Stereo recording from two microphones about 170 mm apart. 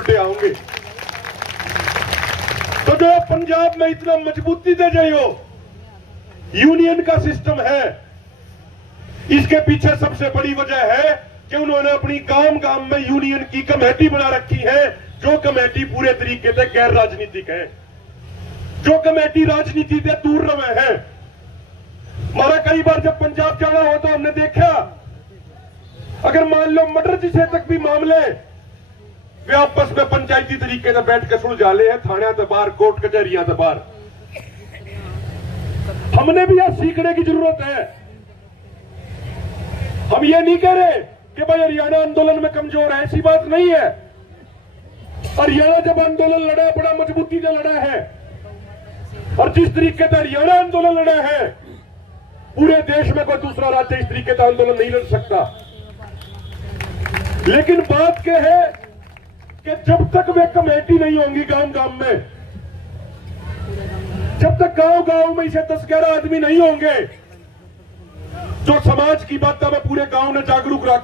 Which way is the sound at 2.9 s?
50° left (ahead or behind).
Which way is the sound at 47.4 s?
55° left (ahead or behind).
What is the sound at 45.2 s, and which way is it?
A man's voice, 60° left (ahead or behind).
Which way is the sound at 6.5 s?
55° left (ahead or behind).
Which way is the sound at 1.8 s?
50° left (ahead or behind).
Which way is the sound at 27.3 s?
60° left (ahead or behind).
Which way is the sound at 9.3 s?
55° left (ahead or behind).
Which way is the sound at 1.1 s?
45° right (ahead or behind).